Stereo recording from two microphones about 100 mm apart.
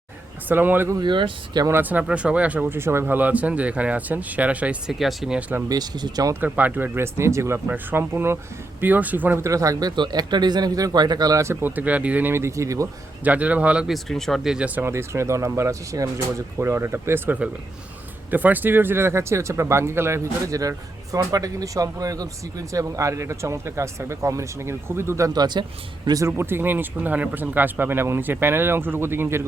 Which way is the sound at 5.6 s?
40° right (ahead or behind).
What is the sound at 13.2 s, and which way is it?
Speech, 15° right (ahead or behind).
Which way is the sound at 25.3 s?
45° right (ahead or behind).